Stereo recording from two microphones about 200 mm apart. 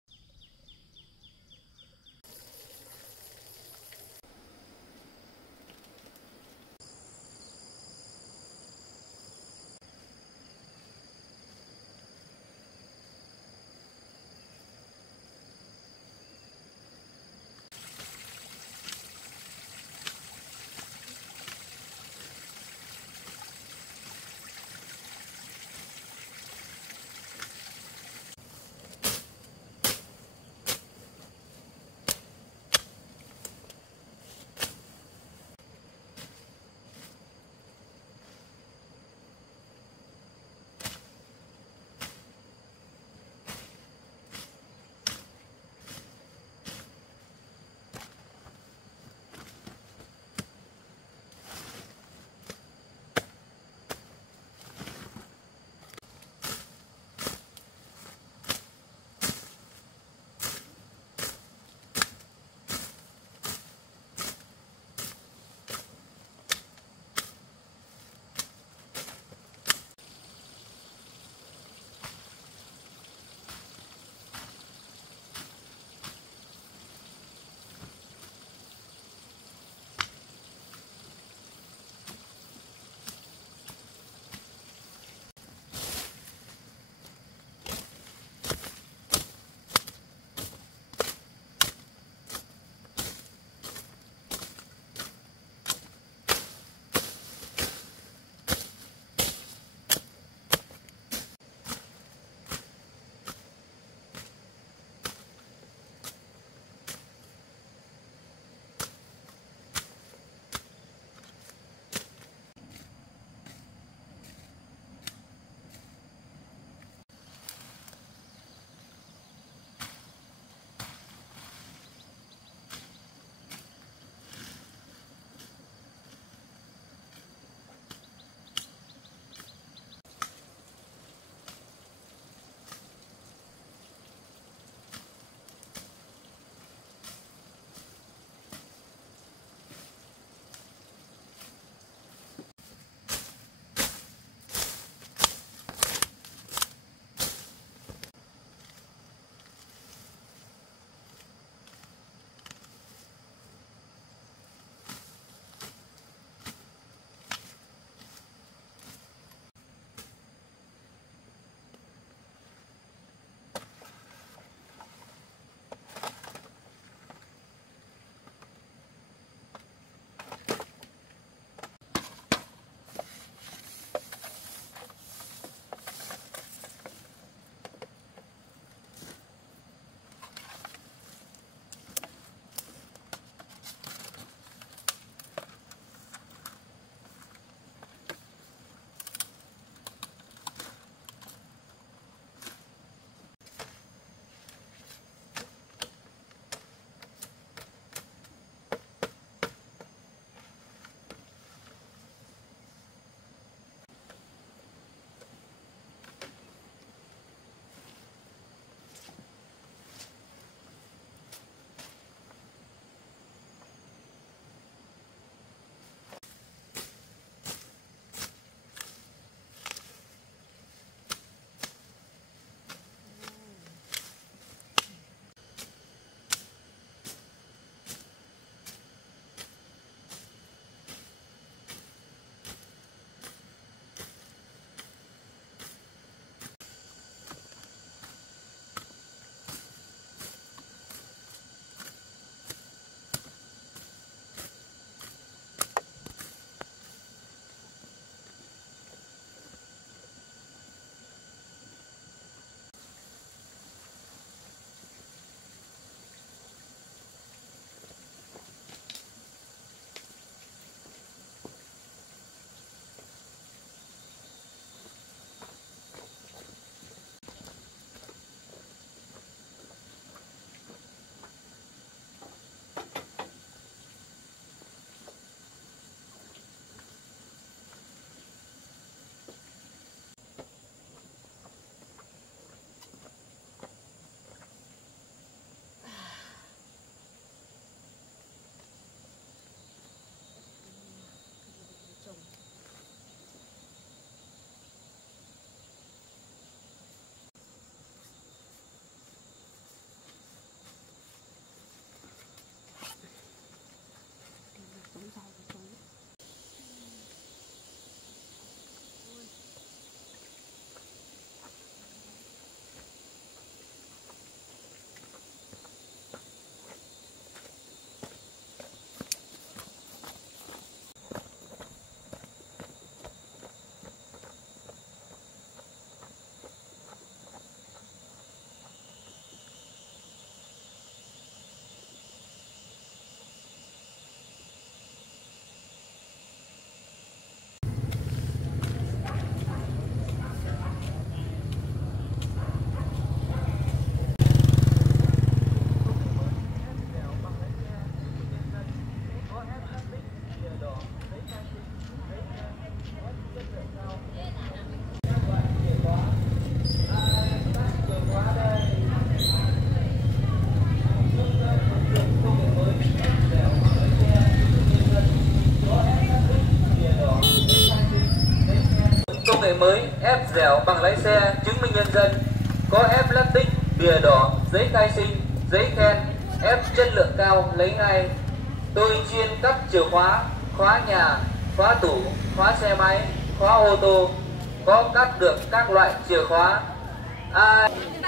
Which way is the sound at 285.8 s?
5° right (ahead or behind).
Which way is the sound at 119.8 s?
5° left (ahead or behind).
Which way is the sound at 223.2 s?
Centre (ahead or behind).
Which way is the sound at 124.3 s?
Centre (ahead or behind).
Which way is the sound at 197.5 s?
5° left (ahead or behind).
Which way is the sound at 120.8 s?
5° left (ahead or behind).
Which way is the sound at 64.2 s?
10° left (ahead or behind).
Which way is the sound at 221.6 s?
5° left (ahead or behind).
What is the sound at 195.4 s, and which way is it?
Typewriter, 5° left (ahead or behind).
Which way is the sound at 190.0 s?
20° left (ahead or behind).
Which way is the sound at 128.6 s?
5° left (ahead or behind).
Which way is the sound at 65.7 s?
5° left (ahead or behind).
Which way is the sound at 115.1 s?
45° left (ahead or behind).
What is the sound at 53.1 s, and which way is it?
Chop, 5° right (ahead or behind).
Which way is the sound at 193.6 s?
Centre (ahead or behind).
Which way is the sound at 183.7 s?
20° right (ahead or behind).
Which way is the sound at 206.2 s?
5° left (ahead or behind).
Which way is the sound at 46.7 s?
5° left (ahead or behind).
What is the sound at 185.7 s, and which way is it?
Vehicle, 15° left (ahead or behind).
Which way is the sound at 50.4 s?
5° right (ahead or behind).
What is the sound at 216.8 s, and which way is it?
Vehicle, 10° left (ahead or behind).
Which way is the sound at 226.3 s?
Centre (ahead or behind).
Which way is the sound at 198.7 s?
Centre (ahead or behind).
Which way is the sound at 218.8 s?
5° left (ahead or behind).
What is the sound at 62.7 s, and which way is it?
Vehicle, 10° left (ahead or behind).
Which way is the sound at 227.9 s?
Centre (ahead or behind).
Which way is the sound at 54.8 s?
Centre (ahead or behind).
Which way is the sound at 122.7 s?
5° left (ahead or behind).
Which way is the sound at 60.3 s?
10° left (ahead or behind).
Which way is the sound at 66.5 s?
Centre (ahead or behind).